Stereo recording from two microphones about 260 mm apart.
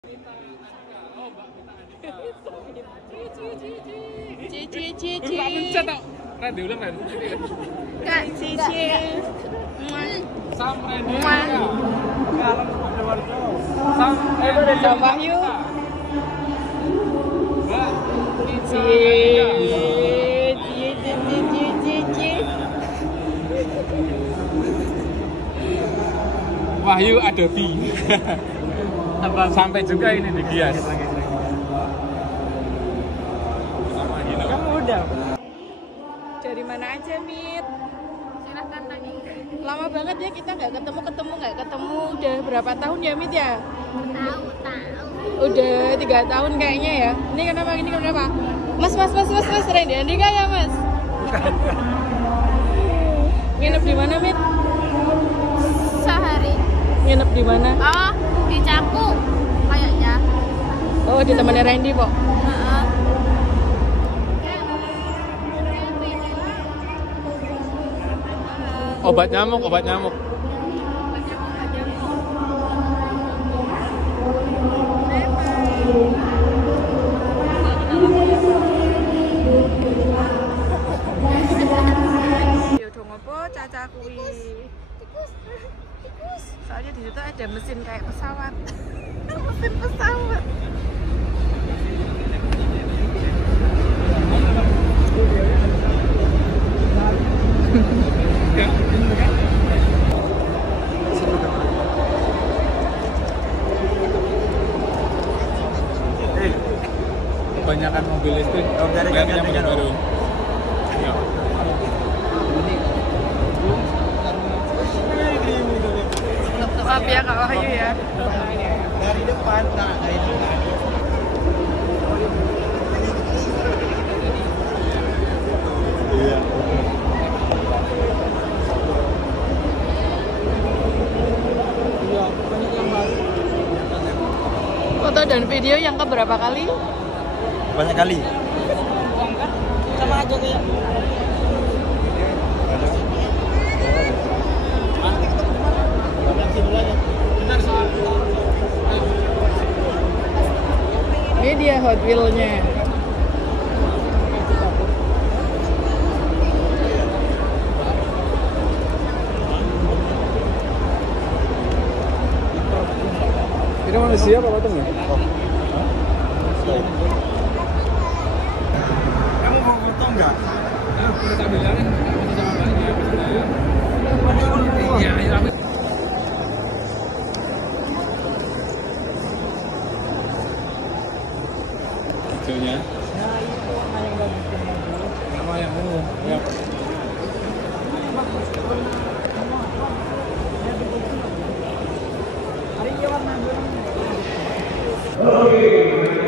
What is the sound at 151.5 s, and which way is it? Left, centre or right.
Speech, centre.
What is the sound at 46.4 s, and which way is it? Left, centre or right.
A woman's voice, centre.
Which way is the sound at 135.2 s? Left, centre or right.
Centre.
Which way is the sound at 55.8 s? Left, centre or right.
Centre.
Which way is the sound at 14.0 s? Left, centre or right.
Centre.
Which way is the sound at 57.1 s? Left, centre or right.
Right.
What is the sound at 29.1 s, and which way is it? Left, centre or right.
A man's voice, centre.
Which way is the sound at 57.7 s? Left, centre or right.
Centre.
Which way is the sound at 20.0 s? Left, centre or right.
Centre.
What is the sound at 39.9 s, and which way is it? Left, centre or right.
A woman's voice, right.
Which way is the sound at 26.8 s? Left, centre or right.
Centre.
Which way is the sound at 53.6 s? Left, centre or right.
Centre.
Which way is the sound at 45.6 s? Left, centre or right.
Right.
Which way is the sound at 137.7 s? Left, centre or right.
Centre.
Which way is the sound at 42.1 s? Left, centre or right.
Centre.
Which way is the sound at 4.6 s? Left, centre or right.
Centre.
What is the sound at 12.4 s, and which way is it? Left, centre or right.
Speech, centre.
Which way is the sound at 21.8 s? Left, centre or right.
Centre.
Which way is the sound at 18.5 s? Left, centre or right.
Centre.